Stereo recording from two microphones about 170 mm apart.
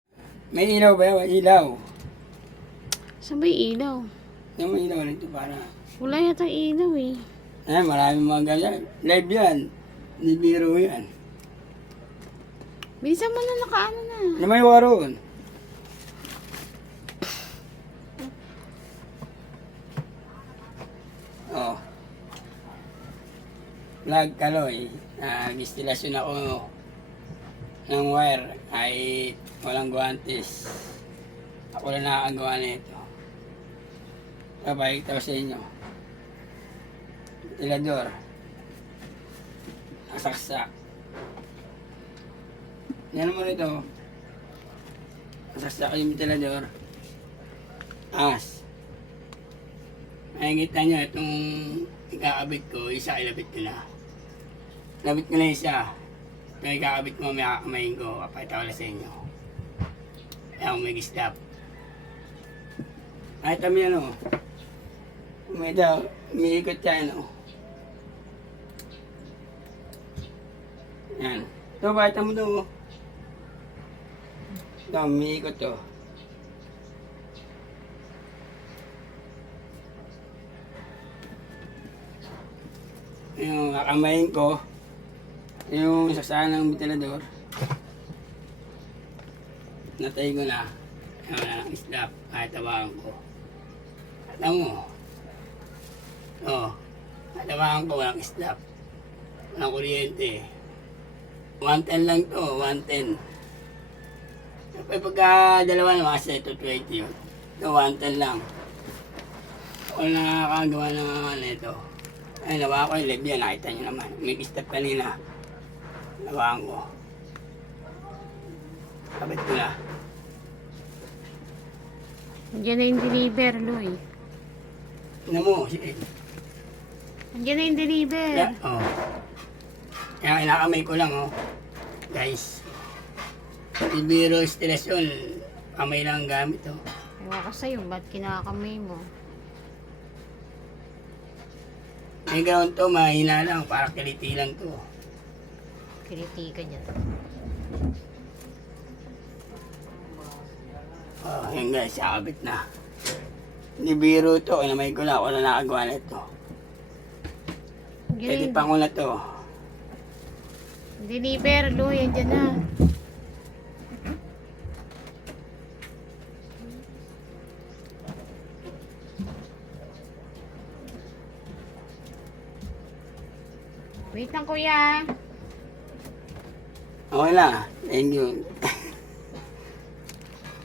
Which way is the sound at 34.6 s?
35° right (ahead or behind).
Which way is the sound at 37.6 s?
25° right (ahead or behind).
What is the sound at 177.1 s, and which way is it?
Speech, 5° right (ahead or behind).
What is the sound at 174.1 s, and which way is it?
A woman's voice, 10° left (ahead or behind).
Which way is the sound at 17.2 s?
5° left (ahead or behind).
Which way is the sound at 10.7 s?
45° right (ahead or behind).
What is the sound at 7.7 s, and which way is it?
A man's voice, 40° right (ahead or behind).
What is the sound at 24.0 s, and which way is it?
Speech, 20° right (ahead or behind).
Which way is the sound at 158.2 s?
Centre (ahead or behind).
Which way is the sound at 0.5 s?
60° right (ahead or behind).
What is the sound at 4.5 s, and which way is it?
A man's voice, 30° right (ahead or behind).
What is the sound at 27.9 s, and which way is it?
Speech, 25° right (ahead or behind).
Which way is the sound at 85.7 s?
20° right (ahead or behind).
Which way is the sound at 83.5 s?
45° right (ahead or behind).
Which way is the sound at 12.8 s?
Centre (ahead or behind).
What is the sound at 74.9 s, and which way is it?
Speech, 35° right (ahead or behind).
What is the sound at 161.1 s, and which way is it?
Speech, centre (ahead or behind).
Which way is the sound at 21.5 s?
25° right (ahead or behind).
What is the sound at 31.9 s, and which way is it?
Speech, 30° right (ahead or behind).